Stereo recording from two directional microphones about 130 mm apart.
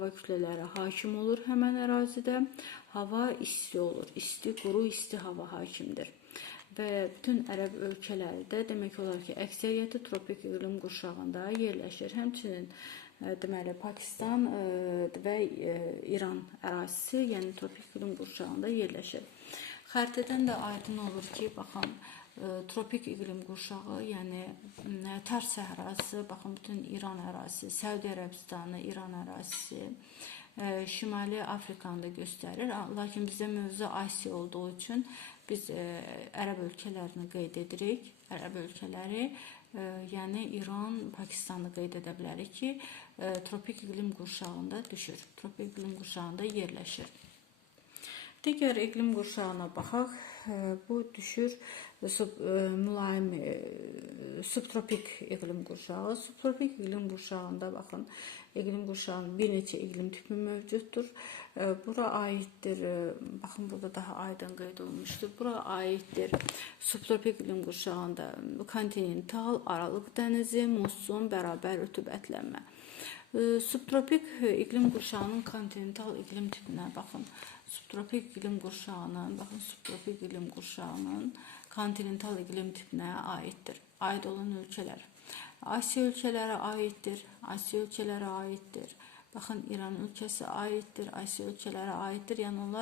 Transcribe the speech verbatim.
Hava kütlələri hakim olur həmən ərazidə. Hava isti olur. İsti, quru, isti hava hakimdir. Və bütün ərəb ölkələri də demək olar ki, əksəriyyəti tropik iqlim qurşağında yerləşir. Həmçinin deməli Pakistan və İran ərazisi, yəni tropik iqlim qurşağında yerləşir. Xəritədən də aydın olur ki, baxın, tropik iqlim qurşağı, yəni Tər səhrası, baxın bütün İran ərazisi, Səudi Ərəbistanı, İran ərazisi, Şimali Afrikanı da göstərir. Lakin bizdə mövzu Asiya olduğu üçün biz ərəb ölkələrini qeyd edirik. Ərəb ölkələri, yəni İran, Pakistanı qeyd edə bilərik ki, tropik iqlim qurşağında düşür, tropik iqlim qurşağında yerləşir. Digər iqlim qurşağına baxaq. Bu düşür sub, mülayim subtropik iqlim qurşağı. Subtropik iqlim qurşağında baxın, iqlim qurşağının bir neçə iqlim tipi mövcuddur. Bura aiddir, baxın burada daha aydın qeyd olunmuşdur. Bura aiddir subtropik iqlim qurşağında kontinental, Aralıq dənizi, musson, bərabər rütubətlənmə. Subtropik iqlim qurşağının kontinental iqlim tipinə baxın. Subtropik iqlim qurşağının, baxın, subtropik iqlim qurşağının kontinental iqlim tipinə aiddir. Aid olan ölkələr. Asiya ölkələri aiddir. Asiya ölkələri aiddir. Baxın, İran ölkəsi aiddir. Asiya ölkələri aiddir. Yəni onlar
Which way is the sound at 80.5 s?
15° left (ahead or behind).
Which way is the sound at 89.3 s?
15° left (ahead or behind).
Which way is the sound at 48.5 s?
25° left (ahead or behind).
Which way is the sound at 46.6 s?
15° left (ahead or behind).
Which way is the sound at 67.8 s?
15° left (ahead or behind).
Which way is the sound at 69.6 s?
15° left (ahead or behind).